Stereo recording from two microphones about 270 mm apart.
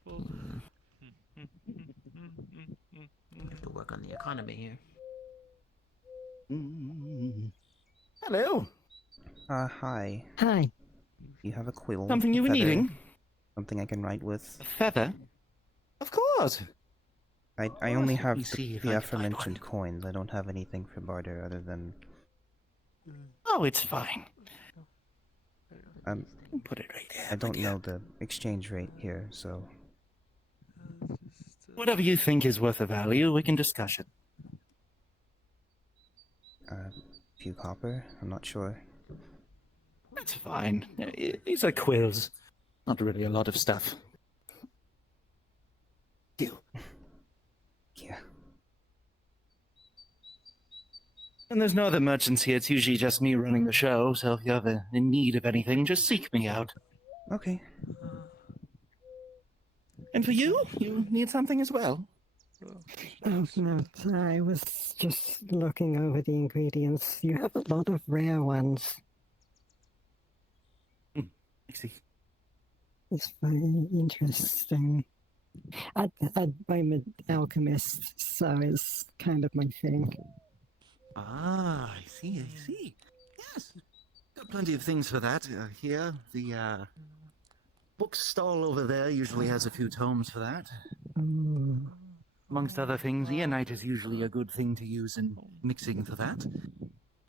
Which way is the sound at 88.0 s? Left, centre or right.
Right.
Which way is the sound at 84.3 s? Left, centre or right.
Right.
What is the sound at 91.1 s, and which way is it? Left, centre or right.
Speech, centre.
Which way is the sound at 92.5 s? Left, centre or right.
Centre.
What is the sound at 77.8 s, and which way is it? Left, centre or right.
Speech, right.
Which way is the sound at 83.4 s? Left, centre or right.
Right.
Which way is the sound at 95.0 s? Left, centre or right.
Right.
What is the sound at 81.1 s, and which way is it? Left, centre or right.
Speech, right.